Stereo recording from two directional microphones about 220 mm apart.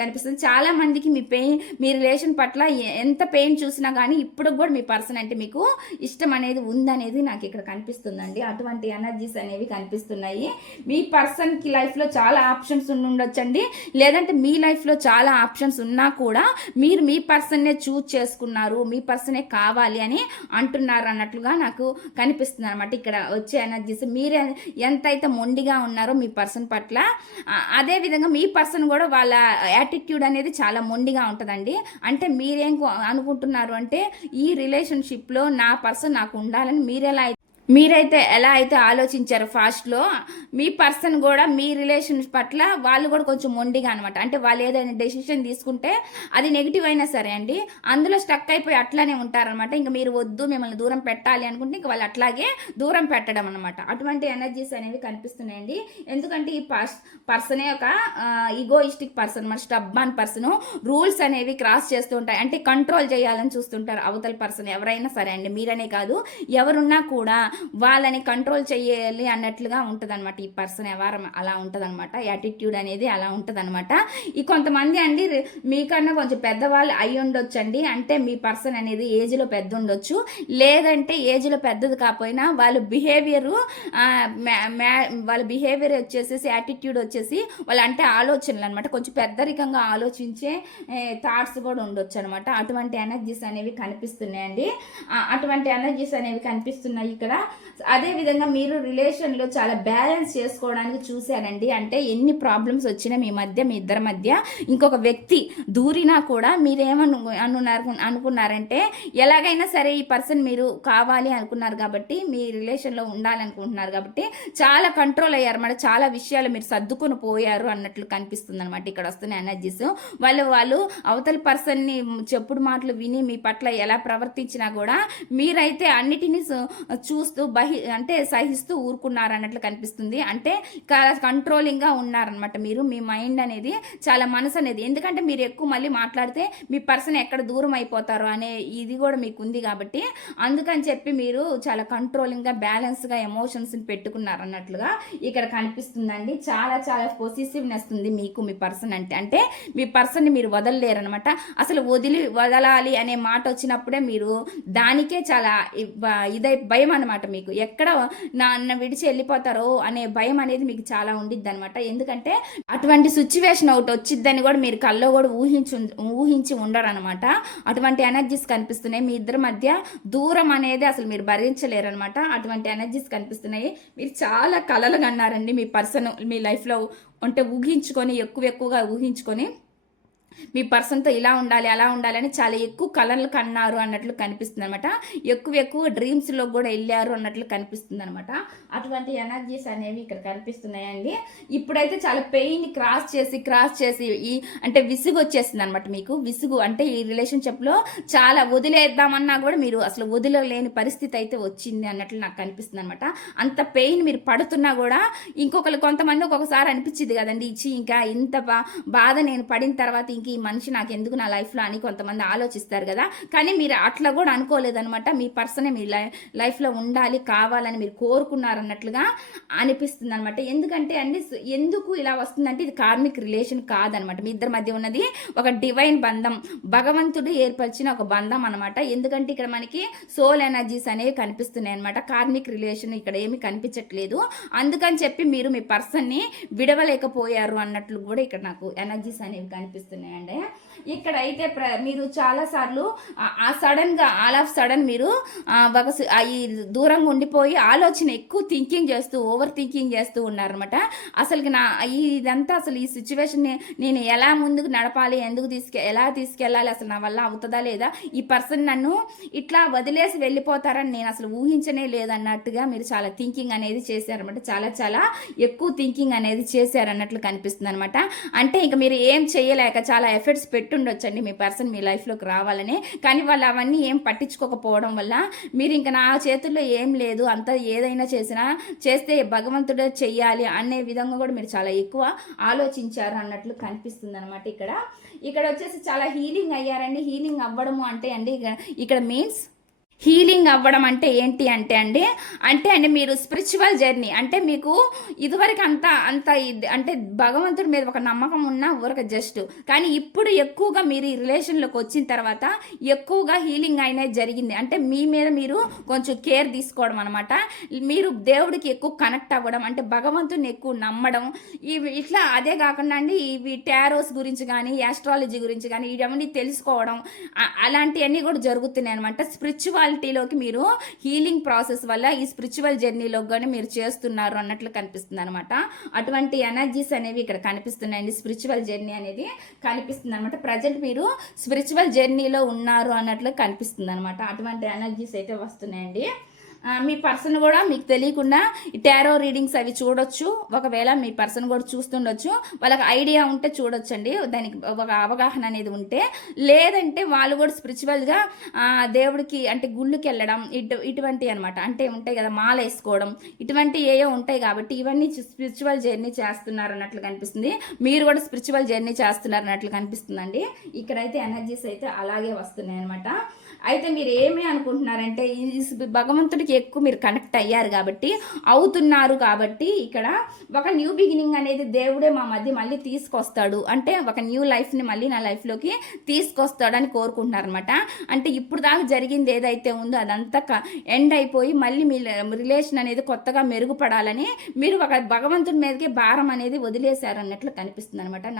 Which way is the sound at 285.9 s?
30° left (ahead or behind).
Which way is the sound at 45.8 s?
45° left (ahead or behind).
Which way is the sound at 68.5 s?
45° left (ahead or behind).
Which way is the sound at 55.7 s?
40° left (ahead or behind).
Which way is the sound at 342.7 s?
40° left (ahead or behind).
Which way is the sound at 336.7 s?
30° left (ahead or behind).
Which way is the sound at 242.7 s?
30° left (ahead or behind).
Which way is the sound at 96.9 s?
30° left (ahead or behind).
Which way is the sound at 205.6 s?
45° left (ahead or behind).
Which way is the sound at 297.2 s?
40° left (ahead or behind).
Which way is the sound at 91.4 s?
35° left (ahead or behind).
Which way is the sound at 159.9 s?
40° left (ahead or behind).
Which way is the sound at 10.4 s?
35° left (ahead or behind).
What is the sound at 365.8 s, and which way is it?
A woman's voice, 40° left (ahead or behind).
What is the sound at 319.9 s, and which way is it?
A woman's voice, 45° left (ahead or behind).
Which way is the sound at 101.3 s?
35° left (ahead or behind).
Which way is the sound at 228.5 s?
40° left (ahead or behind).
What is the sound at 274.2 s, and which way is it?
A woman's voice, 45° left (ahead or behind).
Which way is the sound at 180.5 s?
45° left (ahead or behind).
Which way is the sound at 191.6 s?
35° left (ahead or behind).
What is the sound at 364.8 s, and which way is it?
Speech, 30° left (ahead or behind).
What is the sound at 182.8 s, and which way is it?
A woman's voice, 40° left (ahead or behind).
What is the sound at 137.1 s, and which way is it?
A woman's voice, 45° left (ahead or behind).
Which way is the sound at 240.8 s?
30° left (ahead or behind).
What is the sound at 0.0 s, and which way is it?
A woman's voice, 40° left (ahead or behind).